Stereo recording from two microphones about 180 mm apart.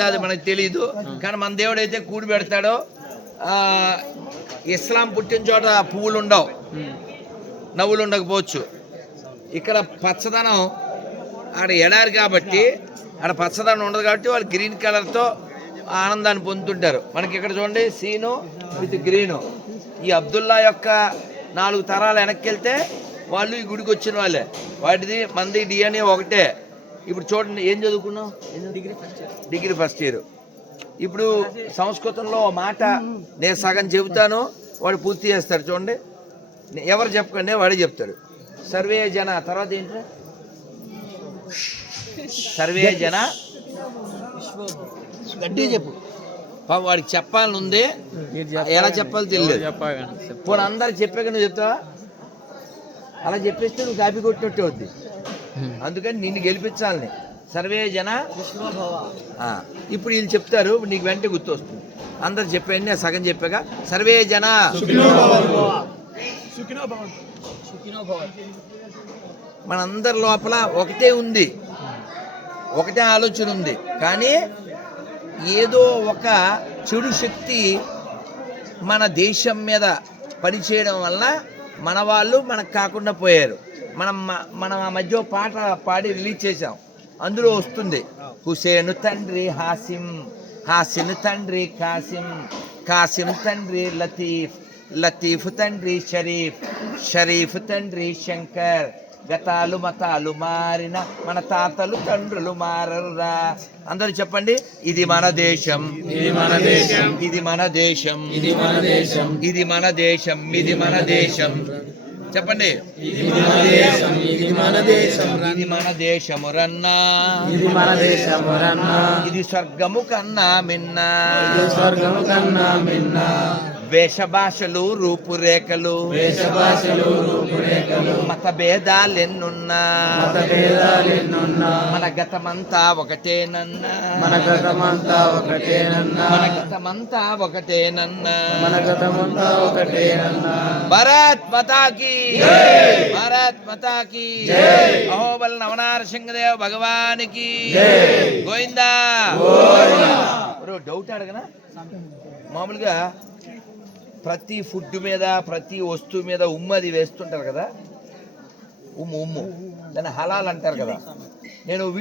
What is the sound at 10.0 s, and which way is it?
A man's voice, 50° left (ahead or behind).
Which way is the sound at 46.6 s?
25° left (ahead or behind).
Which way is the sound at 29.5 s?
15° left (ahead or behind).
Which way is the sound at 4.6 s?
65° left (ahead or behind).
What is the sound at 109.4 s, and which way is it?
A man's voice, 60° left (ahead or behind).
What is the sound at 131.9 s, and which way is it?
Speech, 15° left (ahead or behind).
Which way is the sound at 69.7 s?
10° left (ahead or behind).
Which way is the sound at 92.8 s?
15° left (ahead or behind).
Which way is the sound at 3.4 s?
25° left (ahead or behind).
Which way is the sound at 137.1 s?
20° left (ahead or behind).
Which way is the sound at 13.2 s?
Centre (ahead or behind).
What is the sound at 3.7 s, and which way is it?
Speech, 45° left (ahead or behind).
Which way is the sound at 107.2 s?
10° left (ahead or behind).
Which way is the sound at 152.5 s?
10° left (ahead or behind).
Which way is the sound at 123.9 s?
10° left (ahead or behind).